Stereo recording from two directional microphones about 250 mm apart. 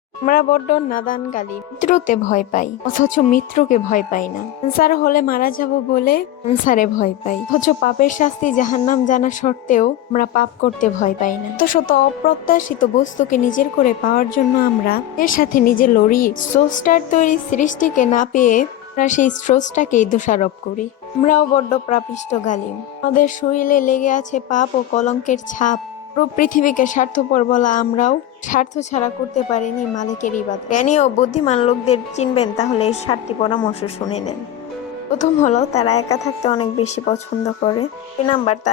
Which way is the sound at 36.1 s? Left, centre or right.
Left.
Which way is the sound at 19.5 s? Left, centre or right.
Left.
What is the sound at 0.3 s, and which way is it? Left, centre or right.
A woman's voice, left.